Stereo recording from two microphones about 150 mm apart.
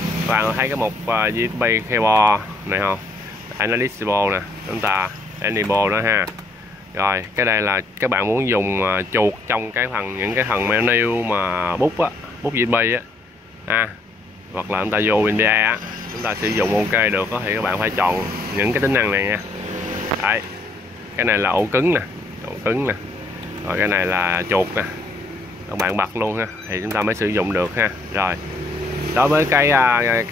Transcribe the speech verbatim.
Các bạn thấy cái mục uh, u ét bê cable này không? Analyzable nè, chúng ta enable đó ha. Rồi cái đây là các bạn muốn dùng uh, chuột trong cái phần những cái phần menu mà bút á, bút u ét bê á, à, hoặc là chúng ta vô Windows á, chúng ta sử dụng ok được đó, thì các bạn phải chọn những cái tính năng này nha. Đấy, cái này là ổ cứng nè, ổ cứng nè, rồi cái này là chuột nè, các bạn bật luôn ha, thì chúng ta mới sử dụng được ha. Rồi đối với cái, cái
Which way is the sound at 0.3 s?
15° right (ahead or behind).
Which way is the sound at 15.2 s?
15° right (ahead or behind).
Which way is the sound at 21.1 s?
15° right (ahead or behind).